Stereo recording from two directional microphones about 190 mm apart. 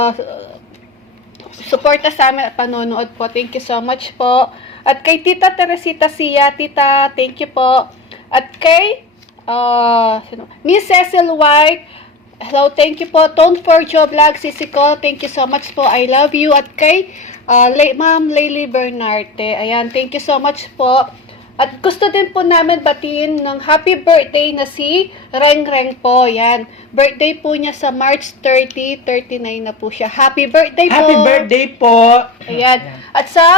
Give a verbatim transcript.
Uh, suporta sa amin at panonood po. Thank you so much po. At kay Tita Teresita Sia, Tita, thank you po. At kay uh, Miss Cecil White, hello, thank you po. Tone for Joe Vlog, Sisiko, thank you so much po. I love you. At kay uh, Ma'am Layli Bernarte, ayan, thank you so much po. At gusto din po namin batiin ng happy birthday na si Reng Reng po. Yan. Birthday po niya sa March thirty, thirty-nine na po siya. Happy birthday po. Happy birthday po. Ayan. At sa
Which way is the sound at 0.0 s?
35° left (ahead or behind).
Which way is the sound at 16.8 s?
40° left (ahead or behind).